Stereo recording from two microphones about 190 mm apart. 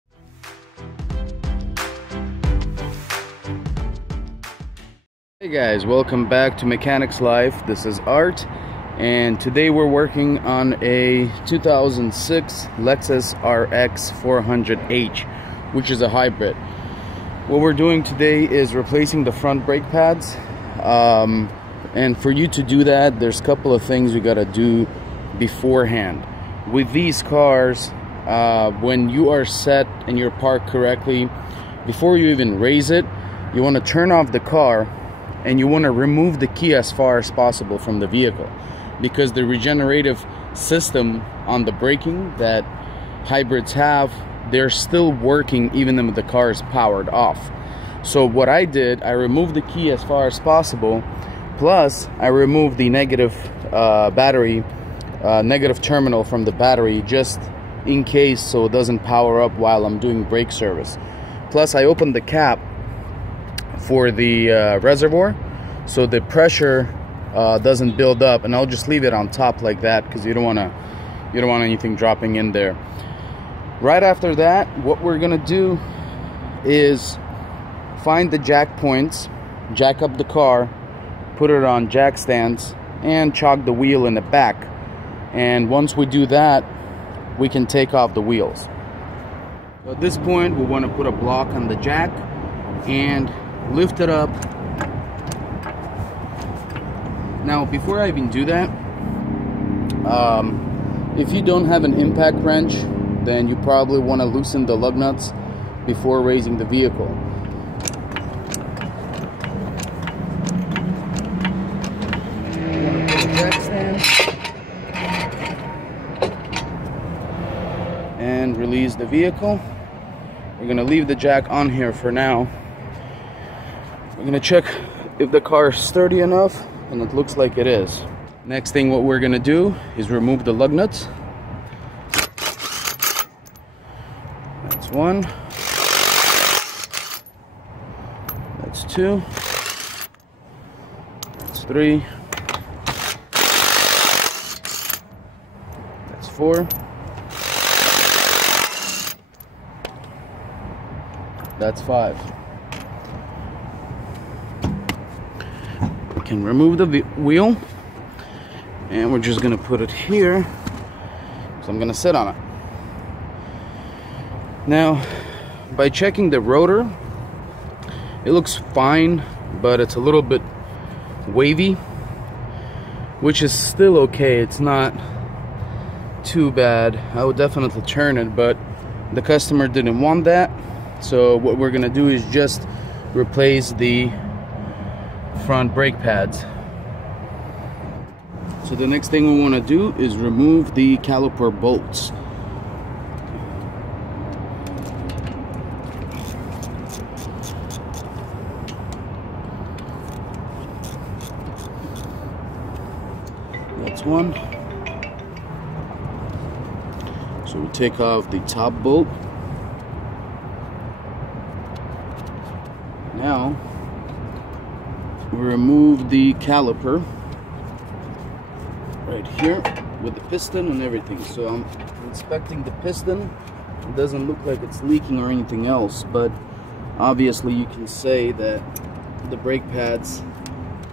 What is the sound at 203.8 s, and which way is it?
Music, 35° right (ahead or behind).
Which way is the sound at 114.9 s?
Centre (ahead or behind).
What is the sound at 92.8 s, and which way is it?
Speech, 5° left (ahead or behind).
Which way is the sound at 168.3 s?
Centre (ahead or behind).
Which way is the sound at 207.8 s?
35° right (ahead or behind).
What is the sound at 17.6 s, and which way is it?
Speech, 10° left (ahead or behind).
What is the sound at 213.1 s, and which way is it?
Speech, 25° right (ahead or behind).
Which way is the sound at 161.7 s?
Centre (ahead or behind).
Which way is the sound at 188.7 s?
45° right (ahead or behind).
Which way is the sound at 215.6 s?
25° right (ahead or behind).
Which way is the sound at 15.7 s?
25° left (ahead or behind).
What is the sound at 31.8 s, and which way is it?
Speech, 40° left (ahead or behind).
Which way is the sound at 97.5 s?
10° right (ahead or behind).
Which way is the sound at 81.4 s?
10° left (ahead or behind).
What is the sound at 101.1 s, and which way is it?
Speech, 25° left (ahead or behind).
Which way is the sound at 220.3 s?
35° right (ahead or behind).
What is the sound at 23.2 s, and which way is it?
Speech, 20° left (ahead or behind).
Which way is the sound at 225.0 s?
35° right (ahead or behind).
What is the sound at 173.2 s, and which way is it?
Speech, 5° left (ahead or behind).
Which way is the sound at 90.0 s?
10° left (ahead or behind).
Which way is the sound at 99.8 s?
15° left (ahead or behind).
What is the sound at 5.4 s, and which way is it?
Speech, centre (ahead or behind).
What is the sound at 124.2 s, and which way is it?
Speech, 5° right (ahead or behind).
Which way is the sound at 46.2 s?
25° left (ahead or behind).